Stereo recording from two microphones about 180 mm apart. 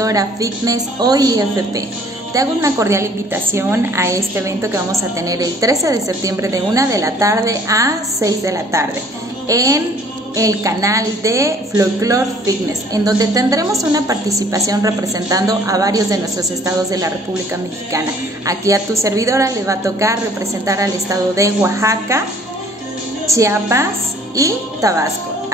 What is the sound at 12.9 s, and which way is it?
A woman's voice, 20° right (ahead or behind).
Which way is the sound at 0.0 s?
20° right (ahead or behind).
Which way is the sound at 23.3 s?
15° right (ahead or behind).